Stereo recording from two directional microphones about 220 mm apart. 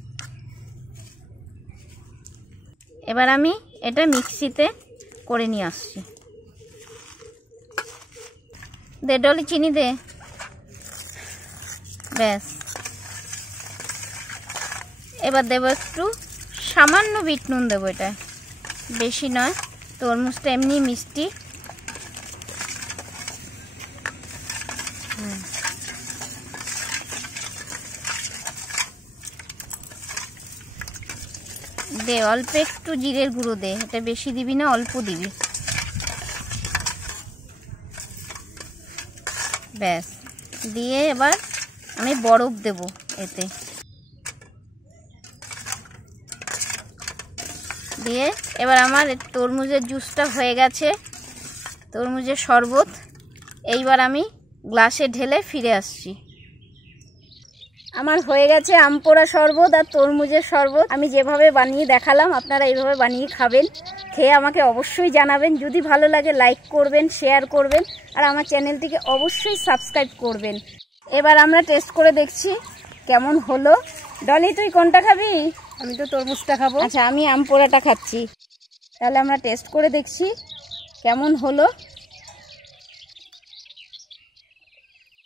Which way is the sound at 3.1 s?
5° left (ahead or behind).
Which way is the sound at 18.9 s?
Centre (ahead or behind).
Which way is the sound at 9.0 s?
5° left (ahead or behind).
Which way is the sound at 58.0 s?
15° left (ahead or behind).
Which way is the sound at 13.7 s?
Centre (ahead or behind).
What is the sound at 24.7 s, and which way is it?
Stir, centre (ahead or behind).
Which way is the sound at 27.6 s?
10° left (ahead or behind).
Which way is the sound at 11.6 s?
15° left (ahead or behind).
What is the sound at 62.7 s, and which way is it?
Speech, centre (ahead or behind).